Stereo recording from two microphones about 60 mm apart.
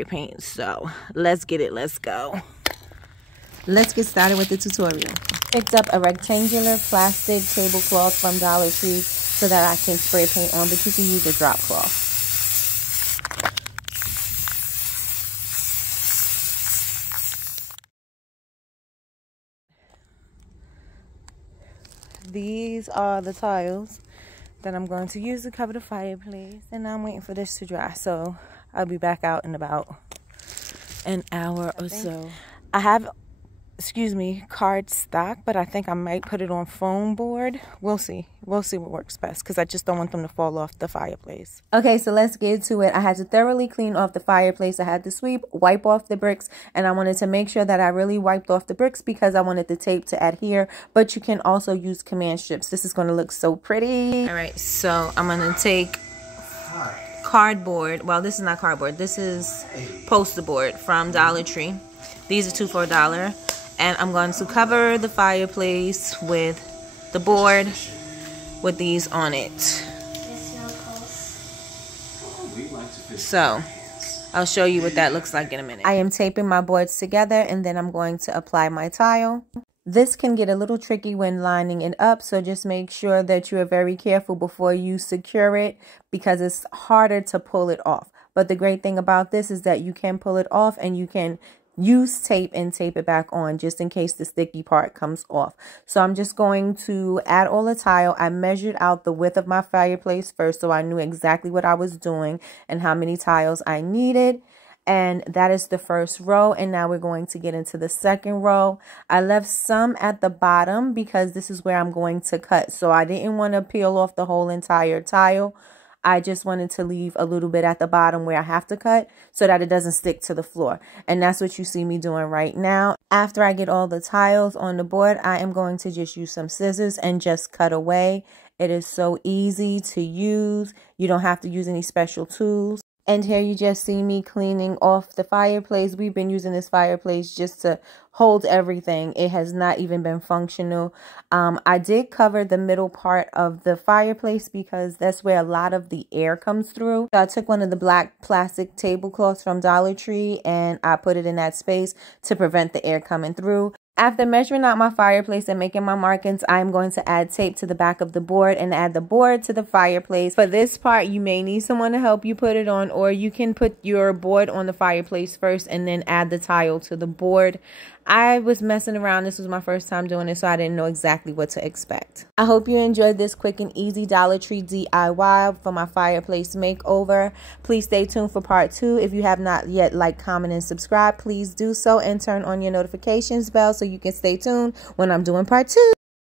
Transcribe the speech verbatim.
paint. So let's get it. Let's go. Let's get started with the tutorial. Picked up a rectangular plastic tablecloth from Dollar Tree so that I can spray paint on, but you can use a drop cloth. These are the tiles that I'm going to use to cover the fireplace, and I'm waiting for this to dry, so I'll be back out in about an hour or so. I have, excuse me, cardstock, but I think I might put it on foam board. We'll see. We'll see what works best, because I just don't want them to fall off the fireplace. Okay, so let's get to it. I had to thoroughly clean off the fireplace. I had to sweep, wipe off the bricks, and I wanted to make sure that I really wiped off the bricks because I wanted the tape to adhere, but you can also use command strips. This is going to look so pretty. All right, so I'm going to take cardboard. Well, this is not cardboard. This is poster board from Dollar Tree. These are two for a dollar. And I'm going to cover the fireplace with the board with these on it. So I'll show you what that looks like in a minute. I am taping my boards together, and then I'm going to apply my tile. This can get a little tricky when lining it up, so just make sure that you are very careful before you secure it because it's harder to pull it off. But the great thing about this is that you can pull it off and you can use tape and tape it back on just in case the sticky part comes off. So I'm just going to add all the tile. I measured out the width of my fireplace first, so I knew exactly what I was doing and how many tiles I needed. And that is the first row. And now we're going to get into the second row. I left some at the bottom because this is where I'm going to cut. So I didn't want to peel off the whole entire tile. I just wanted to leave a little bit at the bottom where I have to cut so that it doesn't stick to the floor. And that's what you see me doing right now. After I get all the tiles on the board, I am going to just use some scissors and just cut away. It is so easy to use. You don't have to use any special tools. And here you just see me cleaning off the fireplace. We've been using this fireplace just to hold everything. It has not even been functional. Um, I did cover the middle part of the fireplace because that's where a lot of the air comes through. So I took one of the black plastic tablecloths from Dollar Tree and I put it in that space to prevent the air coming through. After measuring out my fireplace and making my markings, I'm going to add tape to the back of the board and add the board to the fireplace. For this part, you may need someone to help you put it on, or you can put your board on the fireplace first and then add the tile to the board. I was messing around. This was my first time doing it, so I didn't know exactly what to expect. I hope you enjoyed this quick and easy Dollar Tree D I Y for my fireplace makeover. Please stay tuned for part two. If you have not yet liked, comment, and subscribe, please do so and turn on your notifications bell so you can stay tuned when I'm doing part two.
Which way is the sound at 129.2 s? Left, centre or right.
Right.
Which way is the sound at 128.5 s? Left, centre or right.
Right.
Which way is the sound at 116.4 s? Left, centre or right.
Right.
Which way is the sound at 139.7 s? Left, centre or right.
Right.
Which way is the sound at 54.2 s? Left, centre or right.
Centre.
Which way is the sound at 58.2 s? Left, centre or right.
Right.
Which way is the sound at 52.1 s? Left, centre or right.
Right.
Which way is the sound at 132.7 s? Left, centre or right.
Right.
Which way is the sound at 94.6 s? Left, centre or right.
Right.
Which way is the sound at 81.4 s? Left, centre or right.
Right.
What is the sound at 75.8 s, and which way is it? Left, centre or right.
A woman's voice, right.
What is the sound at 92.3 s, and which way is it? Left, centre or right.
Speech, right.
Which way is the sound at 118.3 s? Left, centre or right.
Right.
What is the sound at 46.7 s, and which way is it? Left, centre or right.
A woman's voice, right.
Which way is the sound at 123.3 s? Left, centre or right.
Right.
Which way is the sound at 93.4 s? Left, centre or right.
Right.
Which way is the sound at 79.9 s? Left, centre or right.
Right.